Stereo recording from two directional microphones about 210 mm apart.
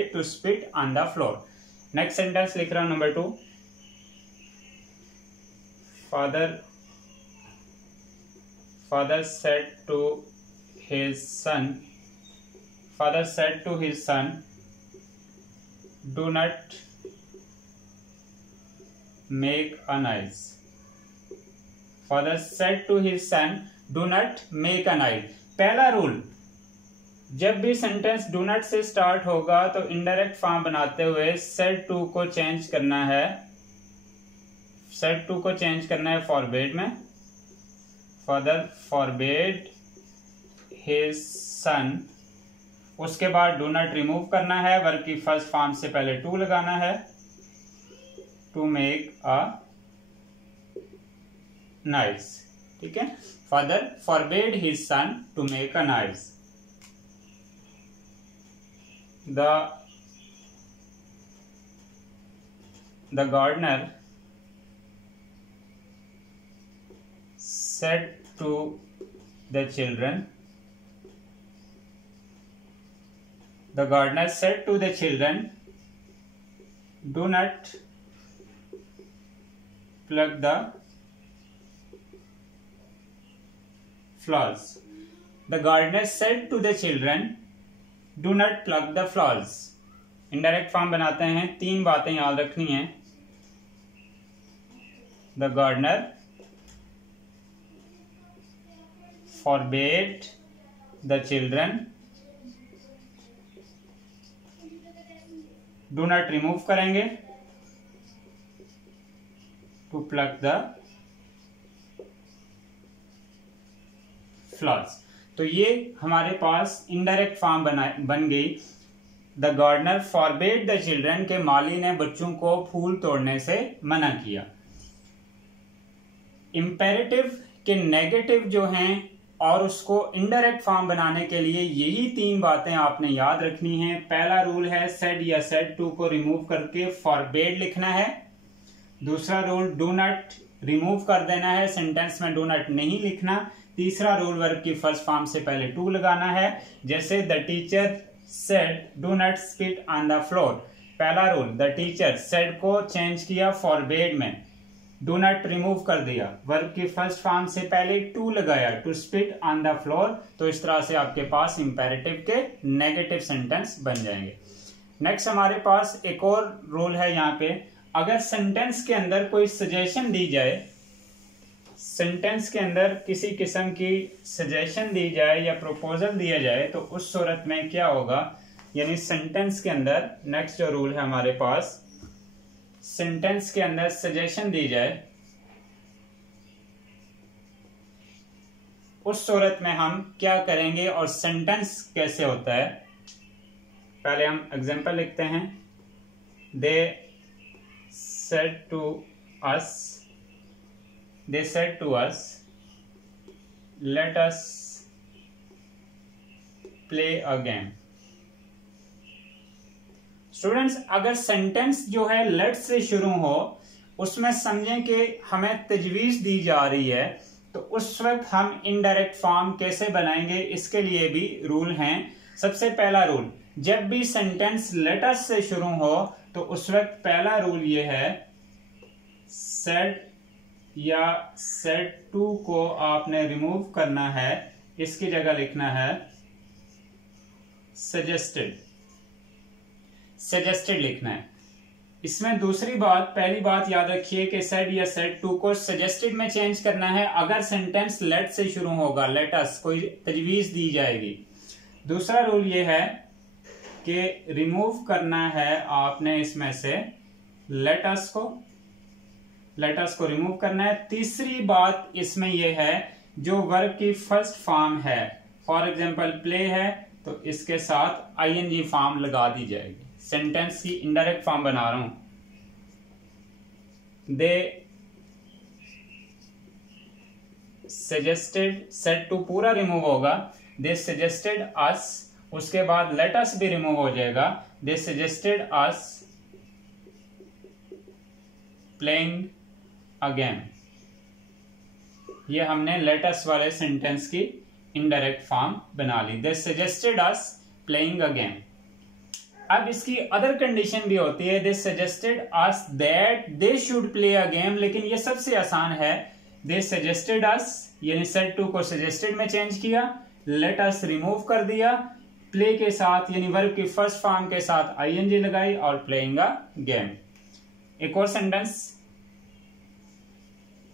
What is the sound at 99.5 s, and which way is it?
Speech, 5° left (ahead or behind).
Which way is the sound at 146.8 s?
15° right (ahead or behind).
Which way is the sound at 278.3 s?
Centre (ahead or behind).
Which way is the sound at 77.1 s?
15° right (ahead or behind).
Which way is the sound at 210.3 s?
20° right (ahead or behind).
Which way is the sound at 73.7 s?
Centre (ahead or behind).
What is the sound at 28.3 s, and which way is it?
Speech, 10° left (ahead or behind).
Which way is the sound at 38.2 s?
5° left (ahead or behind).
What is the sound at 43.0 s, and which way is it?
Speech, 10° right (ahead or behind).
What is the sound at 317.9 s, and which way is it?
Speech, 5° right (ahead or behind).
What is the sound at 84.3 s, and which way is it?
Speech, 10° right (ahead or behind).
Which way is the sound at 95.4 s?
5° left (ahead or behind).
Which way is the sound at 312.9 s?
15° right (ahead or behind).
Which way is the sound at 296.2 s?
20° right (ahead or behind).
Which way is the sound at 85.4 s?
20° right (ahead or behind).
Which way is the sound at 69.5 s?
5° right (ahead or behind).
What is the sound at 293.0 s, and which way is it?
Speech, 20° right (ahead or behind).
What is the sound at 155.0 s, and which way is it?
Speech, 15° right (ahead or behind).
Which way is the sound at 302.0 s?
20° right (ahead or behind).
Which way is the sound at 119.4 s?
15° right (ahead or behind).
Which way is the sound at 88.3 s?
20° right (ahead or behind).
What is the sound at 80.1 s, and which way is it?
Speech, 10° right (ahead or behind).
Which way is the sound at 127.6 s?
20° right (ahead or behind).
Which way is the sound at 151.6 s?
10° right (ahead or behind).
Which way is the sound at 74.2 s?
15° right (ahead or behind).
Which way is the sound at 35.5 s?
5° left (ahead or behind).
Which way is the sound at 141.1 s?
25° right (ahead or behind).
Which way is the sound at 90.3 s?
Centre (ahead or behind).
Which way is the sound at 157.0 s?
15° right (ahead or behind).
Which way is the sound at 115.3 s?
25° right (ahead or behind).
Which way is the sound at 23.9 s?
20° right (ahead or behind).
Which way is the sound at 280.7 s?
5° right (ahead or behind).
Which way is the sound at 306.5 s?
5° right (ahead or behind).